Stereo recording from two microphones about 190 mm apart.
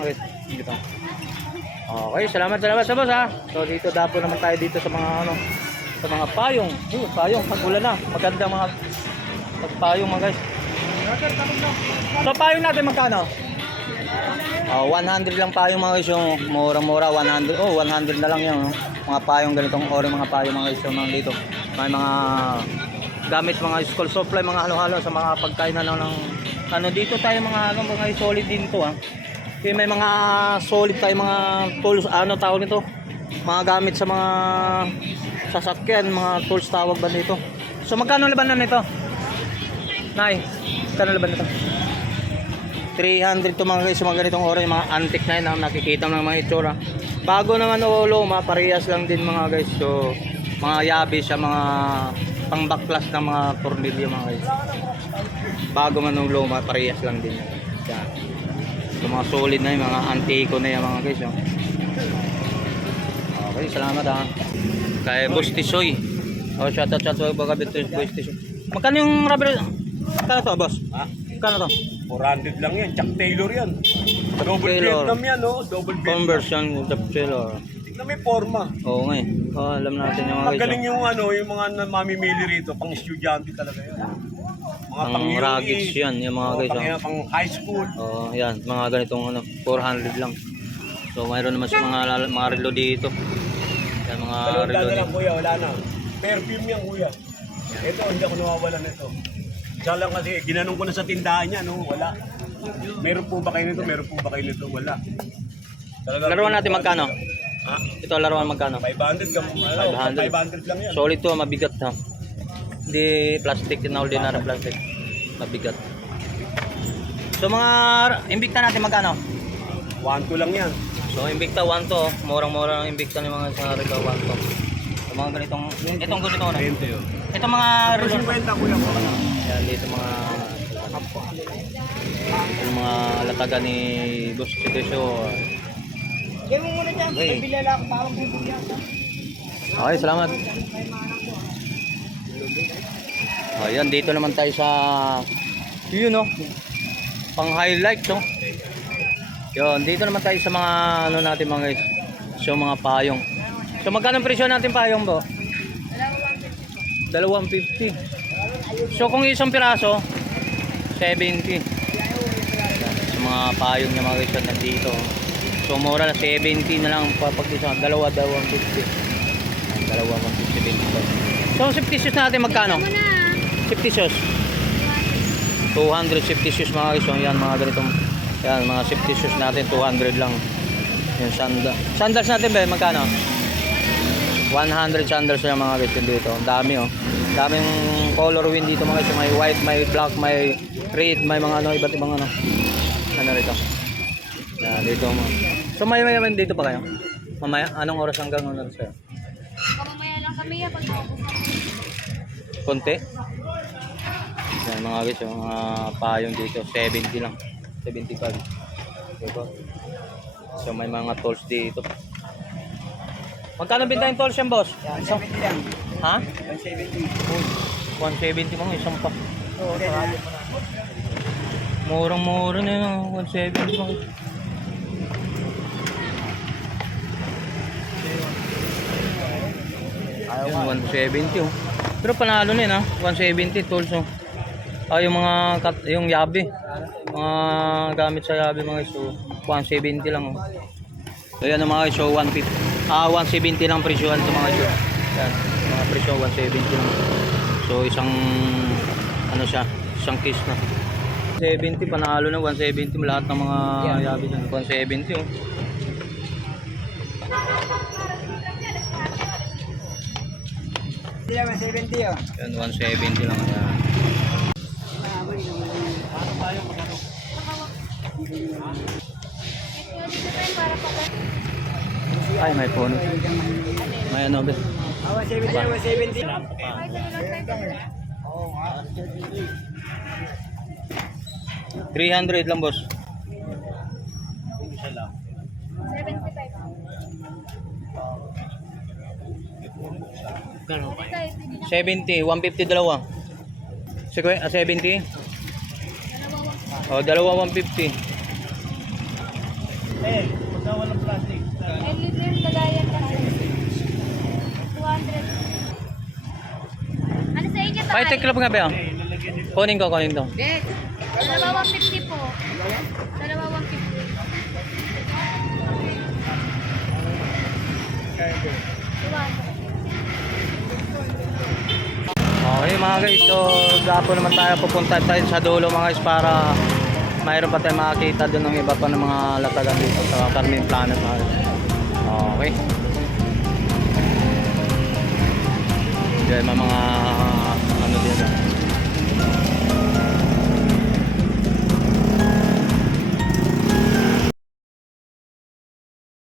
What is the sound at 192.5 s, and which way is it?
Vehicle, 25° right (ahead or behind).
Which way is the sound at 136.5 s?
35° right (ahead or behind).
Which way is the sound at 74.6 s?
10° left (ahead or behind).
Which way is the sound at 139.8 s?
15° left (ahead or behind).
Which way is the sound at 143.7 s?
5° right (ahead or behind).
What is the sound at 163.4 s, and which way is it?
Speech, centre (ahead or behind).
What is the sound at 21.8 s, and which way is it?
Speech, 15° left (ahead or behind).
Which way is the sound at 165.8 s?
5° left (ahead or behind).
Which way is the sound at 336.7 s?
Centre (ahead or behind).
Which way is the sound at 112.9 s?
10° right (ahead or behind).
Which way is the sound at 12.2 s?
Centre (ahead or behind).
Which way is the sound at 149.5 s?
10° right (ahead or behind).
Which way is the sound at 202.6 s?
5° left (ahead or behind).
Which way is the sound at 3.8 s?
15° left (ahead or behind).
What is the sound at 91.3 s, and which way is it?
Speech, centre (ahead or behind).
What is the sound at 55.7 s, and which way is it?
Speech, 10° right (ahead or behind).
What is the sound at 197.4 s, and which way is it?
Speech, 5° left (ahead or behind).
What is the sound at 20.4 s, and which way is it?
Speech, centre (ahead or behind).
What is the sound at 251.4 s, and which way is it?
Speech, 10° left (ahead or behind).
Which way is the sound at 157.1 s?
20° left (ahead or behind).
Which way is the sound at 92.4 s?
Centre (ahead or behind).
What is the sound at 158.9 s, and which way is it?
Speech, 10° left (ahead or behind).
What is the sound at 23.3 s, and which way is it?
Speech, 10° left (ahead or behind).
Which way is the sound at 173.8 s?
10° right (ahead or behind).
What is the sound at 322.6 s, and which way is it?
Speech, 5° right (ahead or behind).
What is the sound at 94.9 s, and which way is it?
Speech, 35° left (ahead or behind).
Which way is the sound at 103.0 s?
25° left (ahead or behind).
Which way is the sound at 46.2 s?
10° right (ahead or behind).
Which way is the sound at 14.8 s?
20° left (ahead or behind).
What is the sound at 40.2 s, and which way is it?
Speech, 10° left (ahead or behind).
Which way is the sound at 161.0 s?
Centre (ahead or behind).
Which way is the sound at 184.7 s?
10° left (ahead or behind).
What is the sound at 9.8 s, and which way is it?
Speech, 5° left (ahead or behind).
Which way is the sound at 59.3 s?
Centre (ahead or behind).